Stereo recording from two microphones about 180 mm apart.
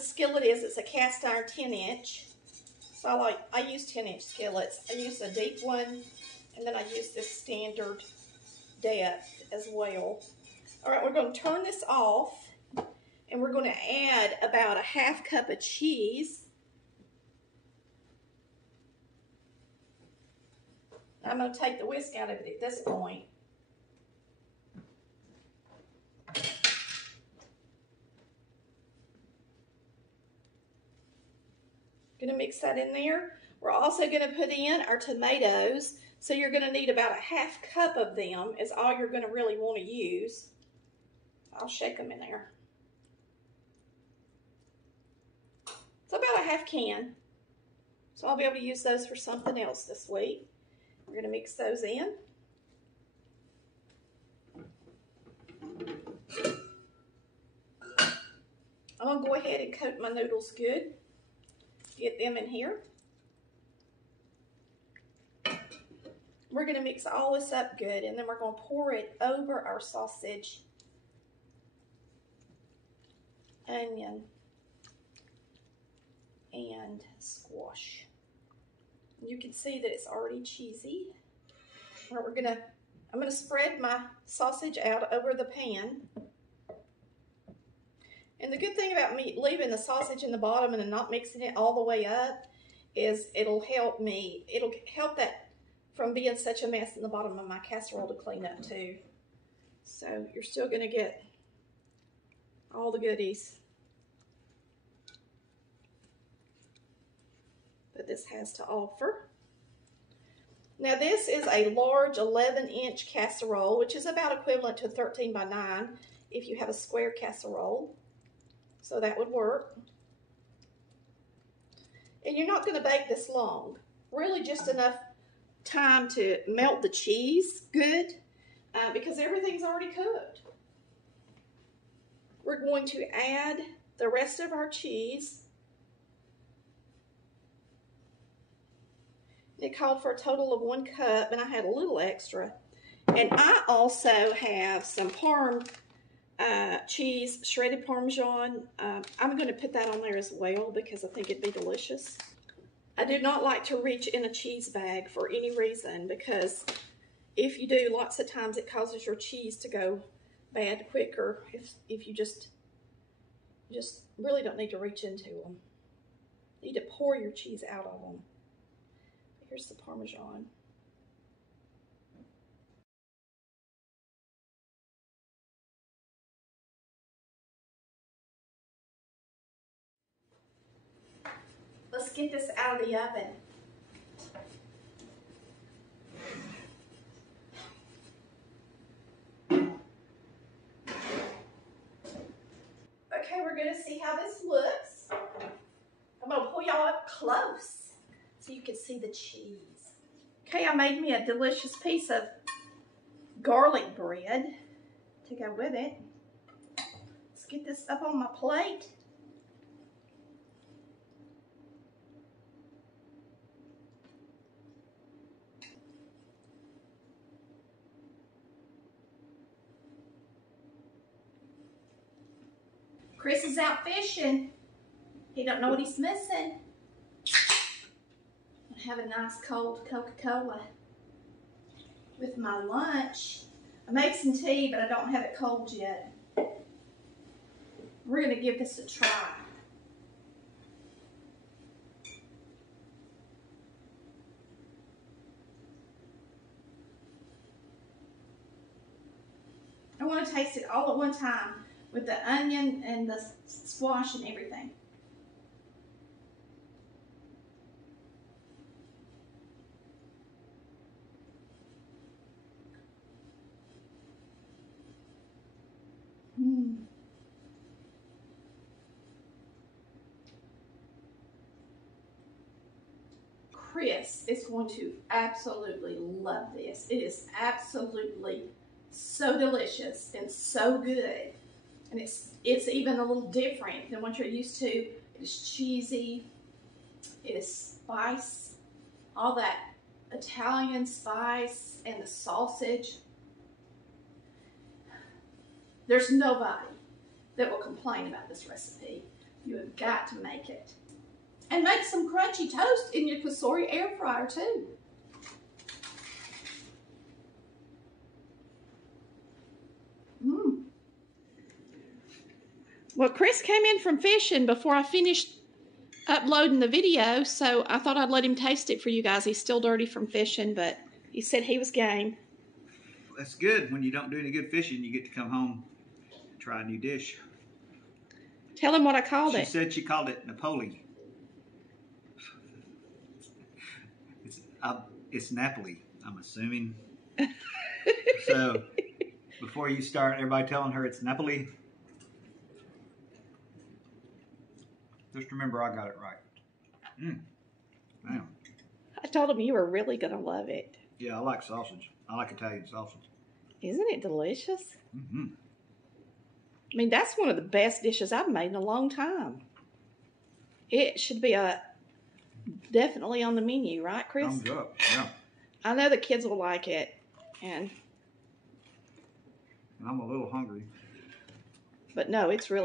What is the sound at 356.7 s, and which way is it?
Speech, 5° left (ahead or behind).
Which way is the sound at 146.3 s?
35° left (ahead or behind).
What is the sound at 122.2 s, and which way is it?
Speech, 25° left (ahead or behind).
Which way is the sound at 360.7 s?
5° left (ahead or behind).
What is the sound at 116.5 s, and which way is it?
Speech, 25° left (ahead or behind).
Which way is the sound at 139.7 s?
30° left (ahead or behind).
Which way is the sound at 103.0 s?
35° left (ahead or behind).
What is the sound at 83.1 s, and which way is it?
A woman's voice, 20° left (ahead or behind).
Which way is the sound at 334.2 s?
5° left (ahead or behind).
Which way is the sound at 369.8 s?
10° left (ahead or behind).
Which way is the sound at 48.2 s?
35° left (ahead or behind).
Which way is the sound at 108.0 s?
35° left (ahead or behind).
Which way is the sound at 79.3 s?
30° left (ahead or behind).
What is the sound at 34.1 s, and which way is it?
A woman's voice, 35° left (ahead or behind).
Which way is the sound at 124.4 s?
25° left (ahead or behind).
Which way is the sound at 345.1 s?
5° left (ahead or behind).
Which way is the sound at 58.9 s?
30° left (ahead or behind).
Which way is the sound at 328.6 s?
Centre (ahead or behind).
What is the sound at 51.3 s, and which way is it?
A woman's voice, 35° left (ahead or behind).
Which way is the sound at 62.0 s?
30° left (ahead or behind).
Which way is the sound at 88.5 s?
25° left (ahead or behind).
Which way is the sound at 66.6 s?
25° left (ahead or behind).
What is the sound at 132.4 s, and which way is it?
Speech, 30° left (ahead or behind).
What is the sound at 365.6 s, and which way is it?
Speech, centre (ahead or behind).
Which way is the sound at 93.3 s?
25° left (ahead or behind).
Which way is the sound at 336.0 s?
5° left (ahead or behind).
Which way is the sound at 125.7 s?
45° left (ahead or behind).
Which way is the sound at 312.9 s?
5° left (ahead or behind).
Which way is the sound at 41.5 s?
30° left (ahead or behind).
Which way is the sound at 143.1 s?
40° left (ahead or behind).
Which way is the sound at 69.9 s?
25° left (ahead or behind).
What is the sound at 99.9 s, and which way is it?
Speech, 30° left (ahead or behind).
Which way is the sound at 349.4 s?
Centre (ahead or behind).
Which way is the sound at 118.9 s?
25° left (ahead or behind).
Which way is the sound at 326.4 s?
5° left (ahead or behind).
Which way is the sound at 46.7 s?
35° left (ahead or behind).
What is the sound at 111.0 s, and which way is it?
Speech, 25° left (ahead or behind).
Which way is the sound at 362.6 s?
Centre (ahead or behind).